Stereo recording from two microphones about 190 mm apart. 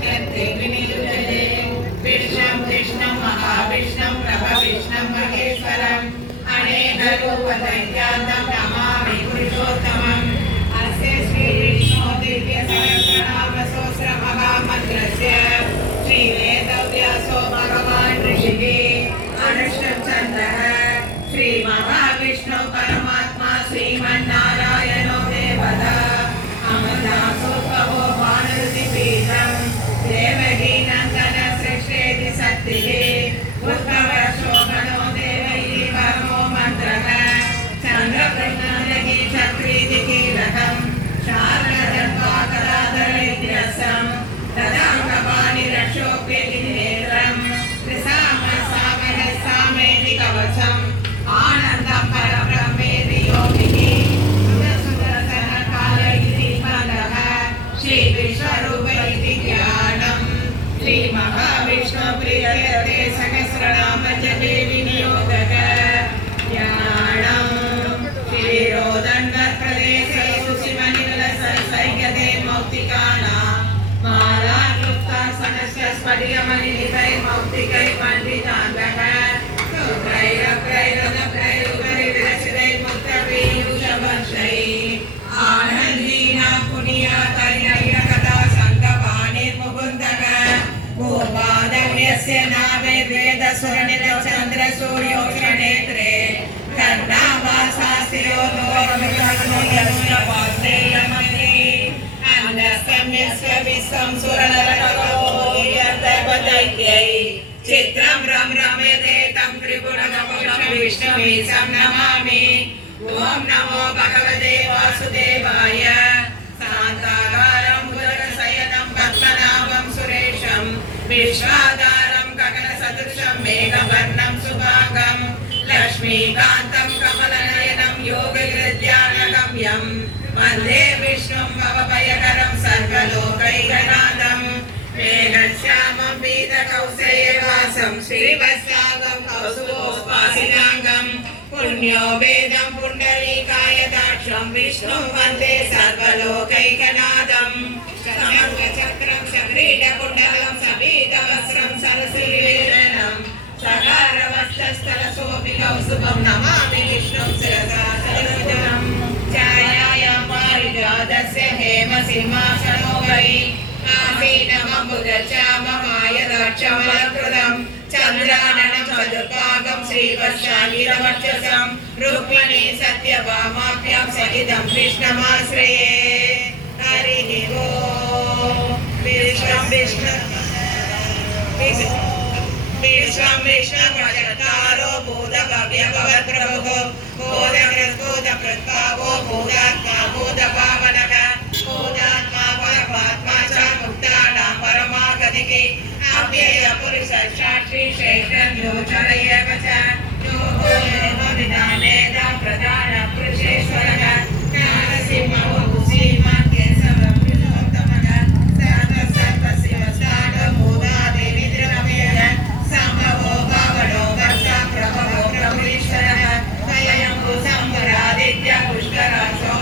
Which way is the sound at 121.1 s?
60° right (ahead or behind).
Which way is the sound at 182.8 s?
55° left (ahead or behind).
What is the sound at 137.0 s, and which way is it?
Music, 65° right (ahead or behind).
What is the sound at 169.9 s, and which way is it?
Speech, 55° left (ahead or behind).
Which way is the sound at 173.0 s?
55° left (ahead or behind).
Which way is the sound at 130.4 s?
60° right (ahead or behind).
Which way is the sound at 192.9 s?
55° left (ahead or behind).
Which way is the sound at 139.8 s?
35° left (ahead or behind).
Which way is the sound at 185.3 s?
55° left (ahead or behind).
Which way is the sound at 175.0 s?
55° left (ahead or behind).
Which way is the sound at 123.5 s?
65° right (ahead or behind).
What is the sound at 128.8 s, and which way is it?
Music, 60° right (ahead or behind).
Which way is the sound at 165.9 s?
55° left (ahead or behind).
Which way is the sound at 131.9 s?
60° right (ahead or behind).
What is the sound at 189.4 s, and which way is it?
Speech, 55° left (ahead or behind).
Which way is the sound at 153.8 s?
40° left (ahead or behind).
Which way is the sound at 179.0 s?
55° left (ahead or behind).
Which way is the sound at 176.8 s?
55° left (ahead or behind).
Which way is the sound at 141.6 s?
40° left (ahead or behind).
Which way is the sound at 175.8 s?
50° left (ahead or behind).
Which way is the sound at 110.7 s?
55° right (ahead or behind).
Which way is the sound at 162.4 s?
50° left (ahead or behind).